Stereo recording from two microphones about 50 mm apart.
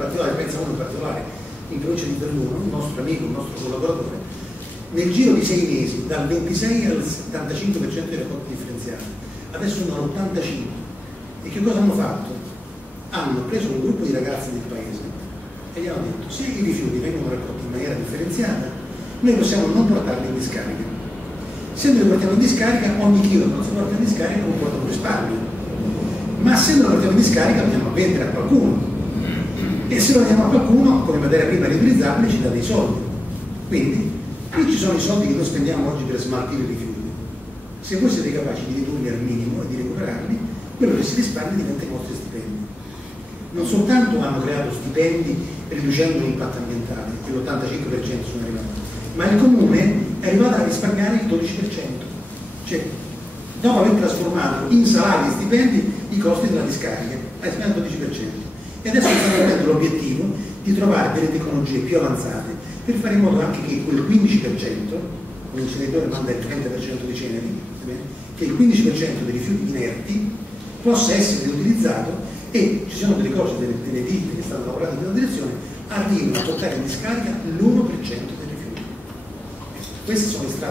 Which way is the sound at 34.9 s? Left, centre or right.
Right.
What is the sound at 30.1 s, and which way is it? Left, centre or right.
Speech, right.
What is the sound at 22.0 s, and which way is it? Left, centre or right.
Speech, right.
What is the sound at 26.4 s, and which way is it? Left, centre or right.
Speech, right.